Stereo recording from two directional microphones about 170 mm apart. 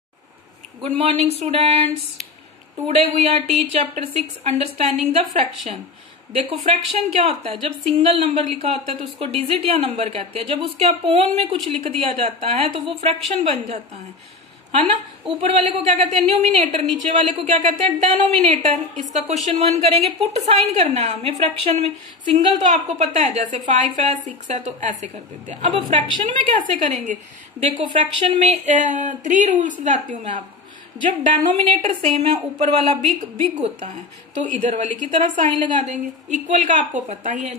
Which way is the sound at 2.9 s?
40° right (ahead or behind).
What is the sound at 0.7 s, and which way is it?
A woman's voice, 35° right (ahead or behind).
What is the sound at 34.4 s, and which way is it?
A woman's voice, 50° right (ahead or behind).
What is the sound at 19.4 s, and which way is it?
A woman's voice, 40° right (ahead or behind).